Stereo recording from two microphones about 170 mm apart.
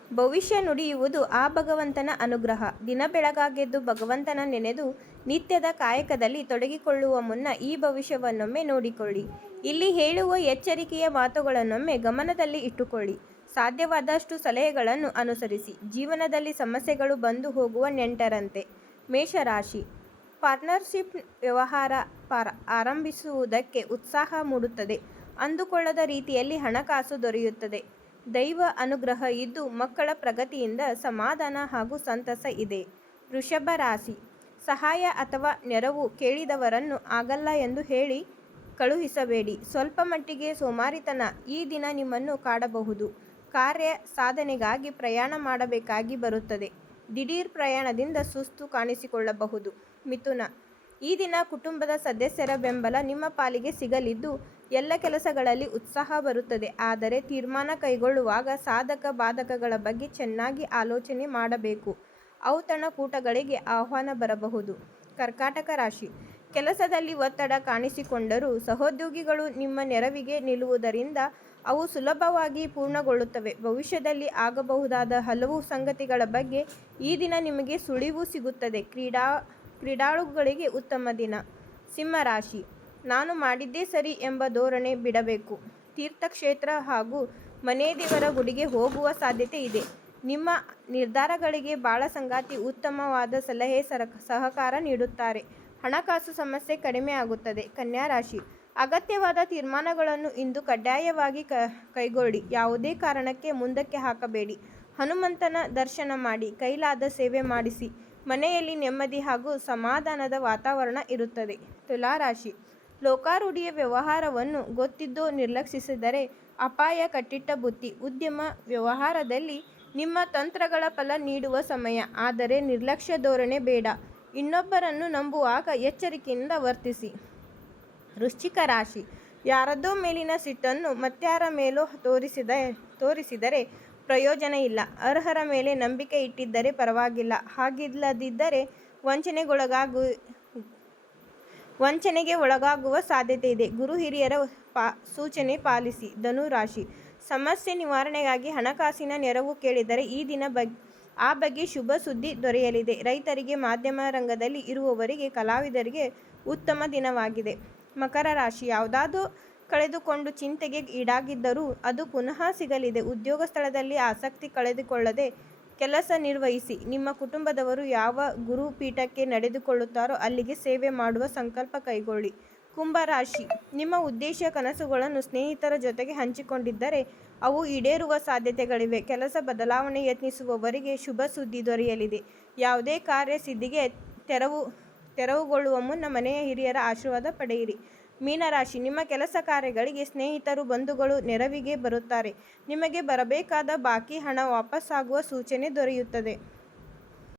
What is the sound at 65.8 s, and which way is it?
A woman's voice, 10° left (ahead or behind).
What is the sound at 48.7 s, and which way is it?
A woman's voice, 10° left (ahead or behind).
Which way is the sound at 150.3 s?
5° left (ahead or behind).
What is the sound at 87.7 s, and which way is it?
A woman's voice, 10° left (ahead or behind).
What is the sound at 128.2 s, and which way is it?
A woman's voice, 5° left (ahead or behind).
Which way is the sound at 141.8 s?
5° left (ahead or behind).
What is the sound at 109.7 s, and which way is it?
A woman's voice, 5° left (ahead or behind).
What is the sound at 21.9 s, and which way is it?
A woman's voice, 10° left (ahead or behind).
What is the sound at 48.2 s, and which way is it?
A woman's voice, 10° right (ahead or behind).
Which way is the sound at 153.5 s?
5° left (ahead or behind).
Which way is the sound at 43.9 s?
10° left (ahead or behind).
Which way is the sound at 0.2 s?
10° left (ahead or behind).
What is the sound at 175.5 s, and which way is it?
A woman's voice, centre (ahead or behind).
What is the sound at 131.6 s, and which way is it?
A woman's voice, 5° left (ahead or behind).